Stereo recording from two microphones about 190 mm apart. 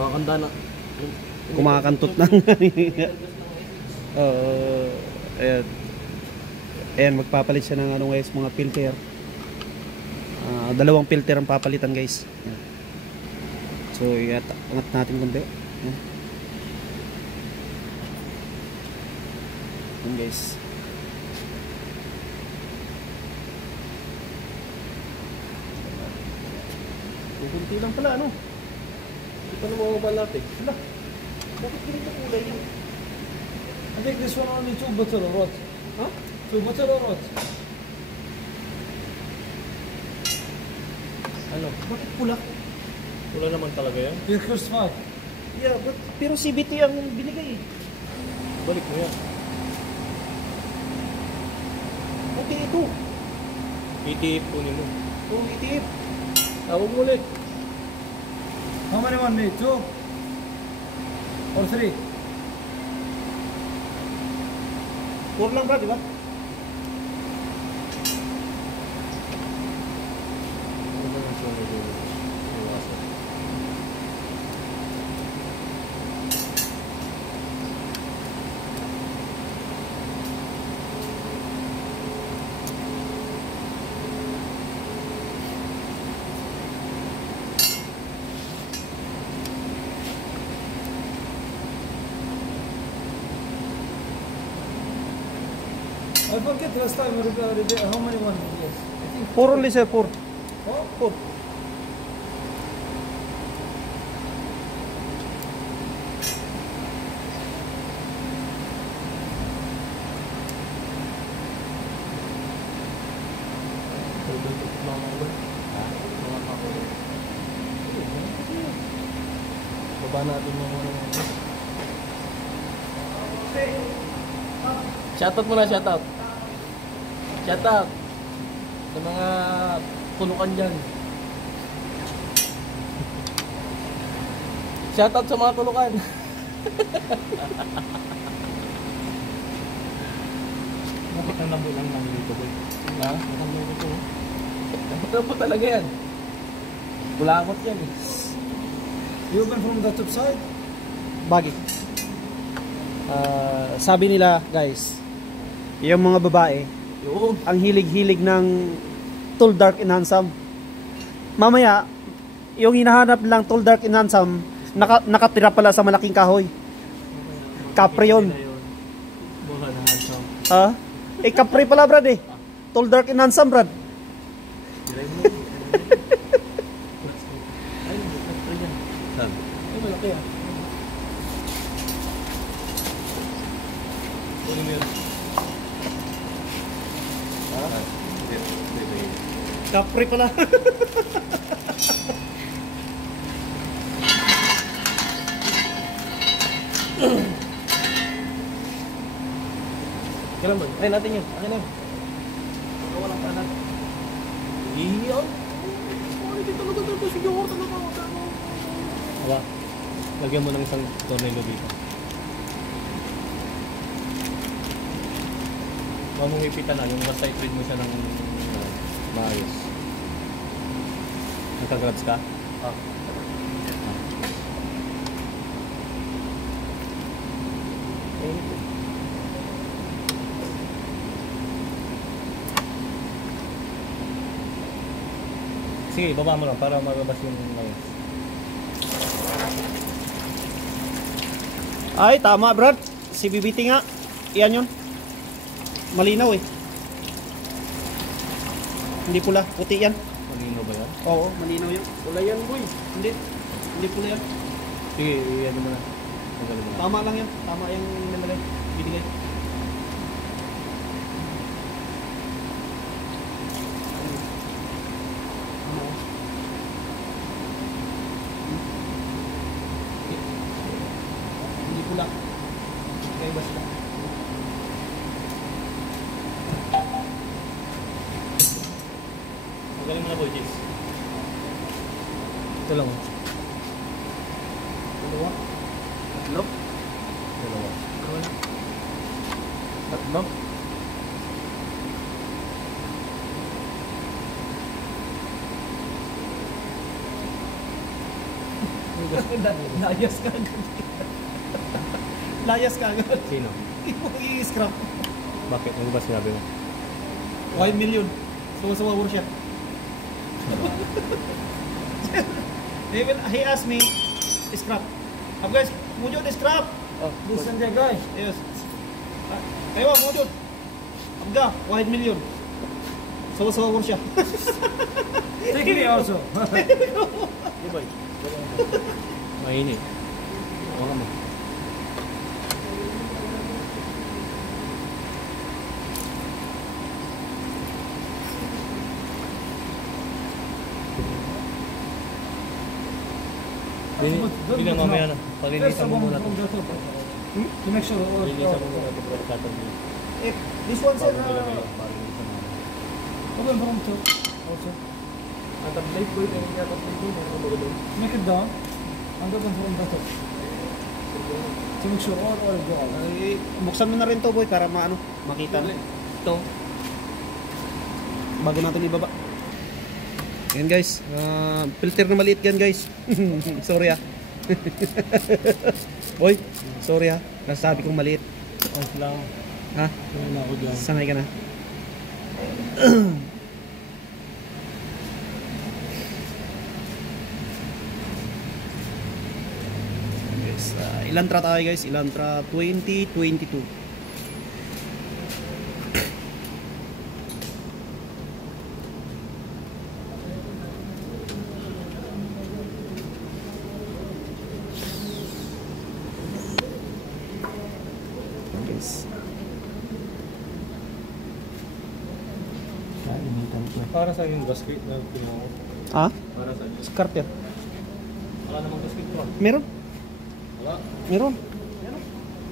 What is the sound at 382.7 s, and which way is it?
Speech, 55° right (ahead or behind).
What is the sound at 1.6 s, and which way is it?
Speech, 55° right (ahead or behind).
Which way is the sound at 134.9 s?
20° right (ahead or behind).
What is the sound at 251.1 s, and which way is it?
Speech, 50° left (ahead or behind).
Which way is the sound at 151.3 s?
25° left (ahead or behind).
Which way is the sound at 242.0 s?
30° right (ahead or behind).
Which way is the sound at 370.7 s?
55° right (ahead or behind).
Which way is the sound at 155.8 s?
10° left (ahead or behind).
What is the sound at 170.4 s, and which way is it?
Speech, 10° left (ahead or behind).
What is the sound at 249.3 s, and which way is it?
Speech, 45° left (ahead or behind).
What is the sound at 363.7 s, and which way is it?
Speech, 45° left (ahead or behind).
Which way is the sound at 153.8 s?
30° left (ahead or behind).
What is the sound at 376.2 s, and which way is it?
Speech, 55° right (ahead or behind).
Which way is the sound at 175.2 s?
10° left (ahead or behind).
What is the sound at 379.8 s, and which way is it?
Speech, 50° right (ahead or behind).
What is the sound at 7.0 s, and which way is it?
Speech, 50° right (ahead or behind).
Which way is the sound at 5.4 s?
55° right (ahead or behind).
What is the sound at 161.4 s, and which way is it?
Speech, 15° left (ahead or behind).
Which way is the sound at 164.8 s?
5° left (ahead or behind).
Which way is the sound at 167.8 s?
15° left (ahead or behind).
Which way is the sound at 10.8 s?
50° right (ahead or behind).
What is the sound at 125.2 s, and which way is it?
Speech, 25° right (ahead or behind).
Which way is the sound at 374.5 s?
50° right (ahead or behind).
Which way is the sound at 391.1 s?
55° right (ahead or behind).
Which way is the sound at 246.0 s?
40° left (ahead or behind).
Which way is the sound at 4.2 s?
50° right (ahead or behind).